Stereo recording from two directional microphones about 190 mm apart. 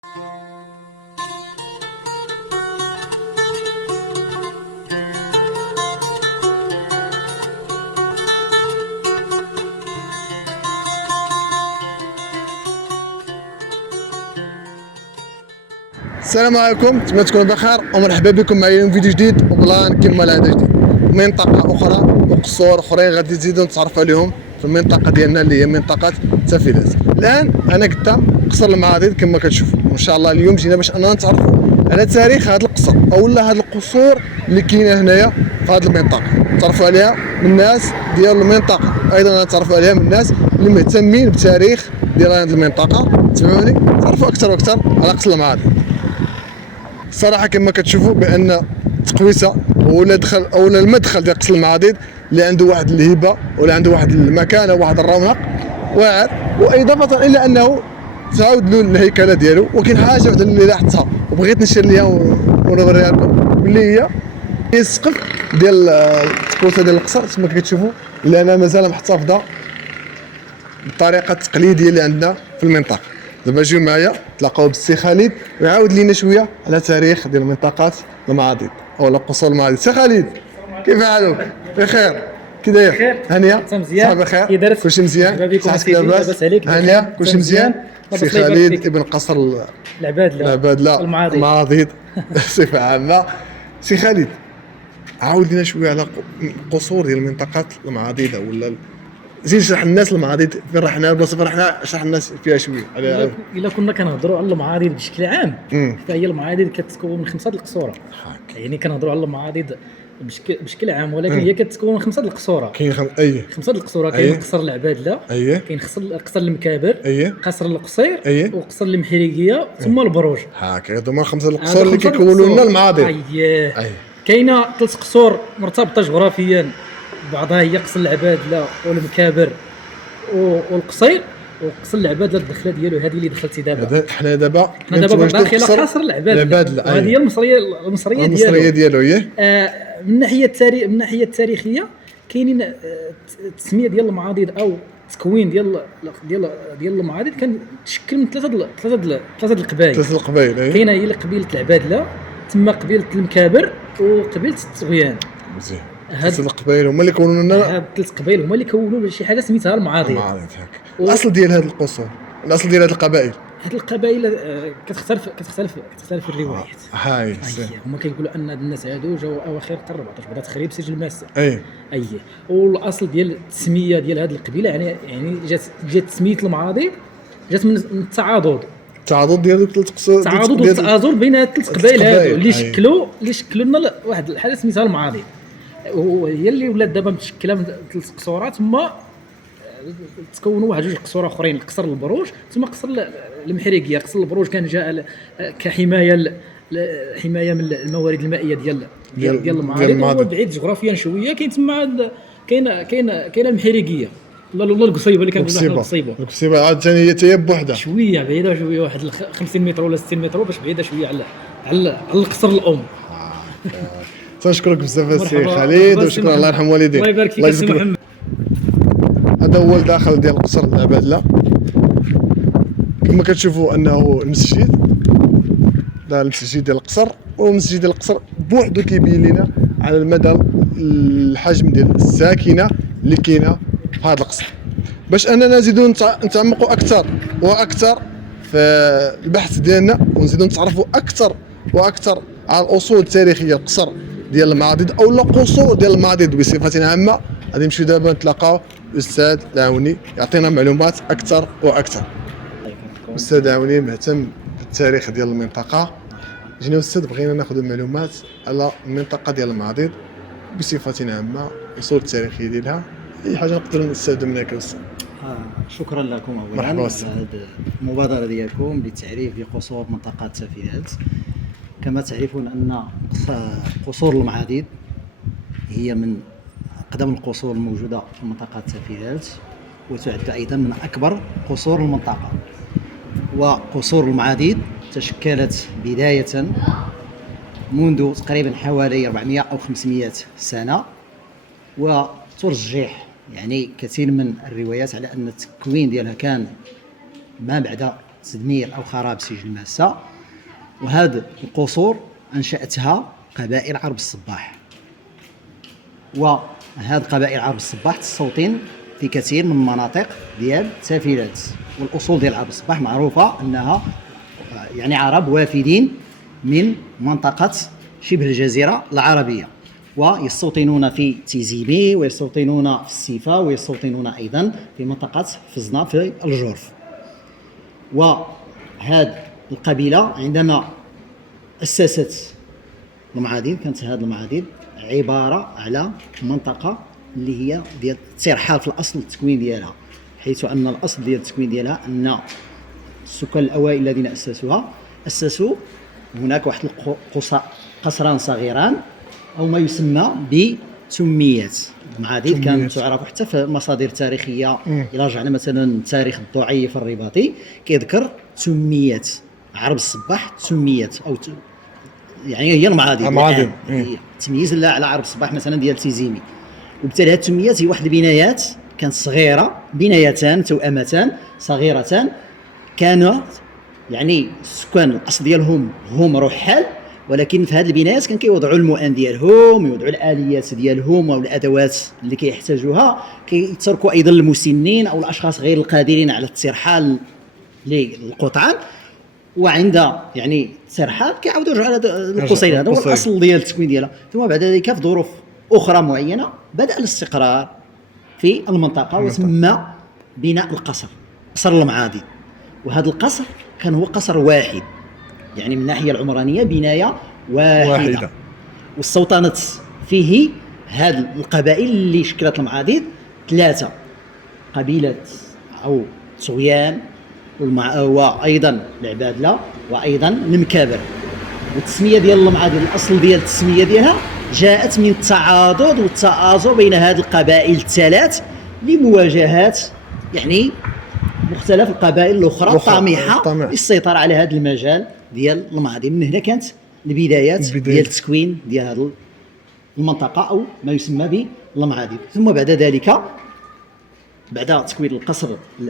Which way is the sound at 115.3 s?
45° right (ahead or behind).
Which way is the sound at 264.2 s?
75° right (ahead or behind).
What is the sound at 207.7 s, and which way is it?
Speech, 35° right (ahead or behind).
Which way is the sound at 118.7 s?
30° right (ahead or behind).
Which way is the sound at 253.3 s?
55° right (ahead or behind).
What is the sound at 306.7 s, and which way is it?
Speech, 50° right (ahead or behind).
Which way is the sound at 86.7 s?
55° right (ahead or behind).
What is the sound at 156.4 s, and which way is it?
Speech, 50° right (ahead or behind).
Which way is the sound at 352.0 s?
45° right (ahead or behind).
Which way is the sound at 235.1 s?
60° right (ahead or behind).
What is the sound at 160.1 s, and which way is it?
Speech, 50° right (ahead or behind).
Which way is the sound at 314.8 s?
45° right (ahead or behind).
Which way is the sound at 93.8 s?
60° right (ahead or behind).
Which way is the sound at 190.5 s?
30° right (ahead or behind).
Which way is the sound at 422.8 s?
40° right (ahead or behind).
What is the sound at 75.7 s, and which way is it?
A man's voice, 55° right (ahead or behind).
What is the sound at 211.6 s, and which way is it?
Speech, 35° right (ahead or behind).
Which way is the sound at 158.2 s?
35° right (ahead or behind).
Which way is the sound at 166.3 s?
40° right (ahead or behind).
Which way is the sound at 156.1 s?
30° right (ahead or behind).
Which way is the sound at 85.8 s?
35° right (ahead or behind).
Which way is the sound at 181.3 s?
30° right (ahead or behind).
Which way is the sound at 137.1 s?
30° right (ahead or behind).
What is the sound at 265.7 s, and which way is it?
A man's voice, 40° right (ahead or behind).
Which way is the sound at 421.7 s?
35° right (ahead or behind).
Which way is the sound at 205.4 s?
50° right (ahead or behind).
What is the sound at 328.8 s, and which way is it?
A man's voice, 40° right (ahead or behind).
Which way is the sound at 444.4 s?
40° right (ahead or behind).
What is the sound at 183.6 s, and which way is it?
A man's voice, 35° right (ahead or behind).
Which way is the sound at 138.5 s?
50° right (ahead or behind).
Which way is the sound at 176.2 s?
30° right (ahead or behind).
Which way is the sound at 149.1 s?
30° right (ahead or behind).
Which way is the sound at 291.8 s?
50° right (ahead or behind).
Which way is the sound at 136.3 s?
55° right (ahead or behind).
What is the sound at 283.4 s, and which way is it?
Speech, 55° right (ahead or behind).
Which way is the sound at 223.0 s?
55° right (ahead or behind).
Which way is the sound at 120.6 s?
45° right (ahead or behind).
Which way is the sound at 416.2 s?
40° right (ahead or behind).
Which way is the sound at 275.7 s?
50° right (ahead or behind).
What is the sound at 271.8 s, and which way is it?
Speech, 45° right (ahead or behind).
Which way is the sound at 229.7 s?
65° right (ahead or behind).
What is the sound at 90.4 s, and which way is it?
A man's voice, 55° right (ahead or behind).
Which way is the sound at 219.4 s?
50° right (ahead or behind).